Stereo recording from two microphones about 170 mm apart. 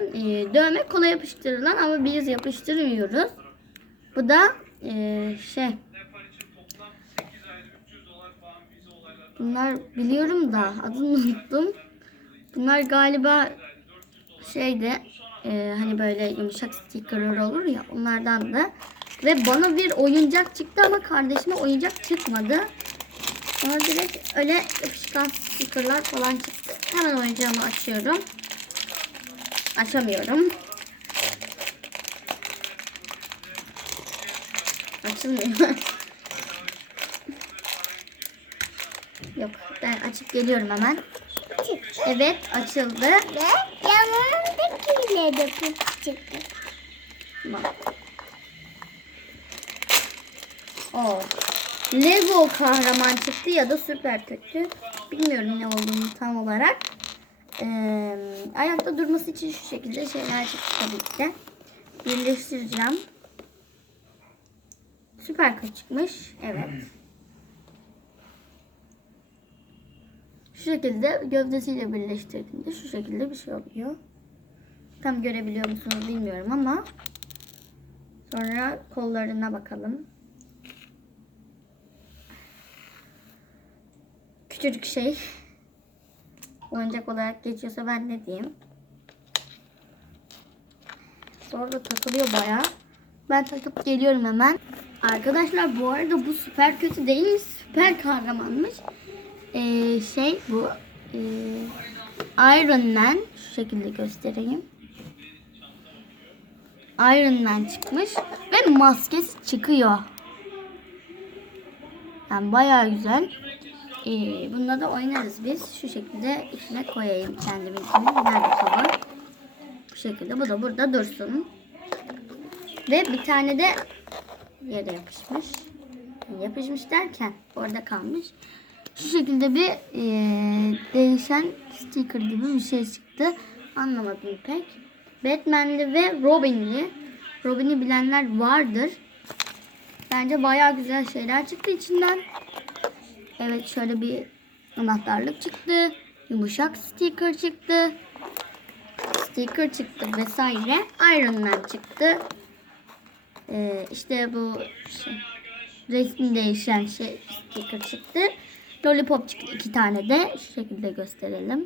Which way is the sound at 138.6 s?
20° right (ahead or behind).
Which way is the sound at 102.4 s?
25° right (ahead or behind).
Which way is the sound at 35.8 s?
5° right (ahead or behind).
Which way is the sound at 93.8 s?
25° right (ahead or behind).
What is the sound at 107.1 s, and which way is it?
A woman's voice, 35° right (ahead or behind).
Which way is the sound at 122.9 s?
20° right (ahead or behind).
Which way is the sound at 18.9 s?
Centre (ahead or behind).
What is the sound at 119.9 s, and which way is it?
A woman's voice, 20° right (ahead or behind).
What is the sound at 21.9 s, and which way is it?
Speech, centre (ahead or behind).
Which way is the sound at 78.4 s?
20° right (ahead or behind).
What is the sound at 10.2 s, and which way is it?
Speech, 25° right (ahead or behind).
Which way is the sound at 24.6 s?
Centre (ahead or behind).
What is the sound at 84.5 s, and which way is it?
A woman's voice, 15° right (ahead or behind).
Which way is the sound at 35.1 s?
20° right (ahead or behind).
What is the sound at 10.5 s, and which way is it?
A woman's voice, 45° right (ahead or behind).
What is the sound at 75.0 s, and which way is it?
Speech, 20° right (ahead or behind).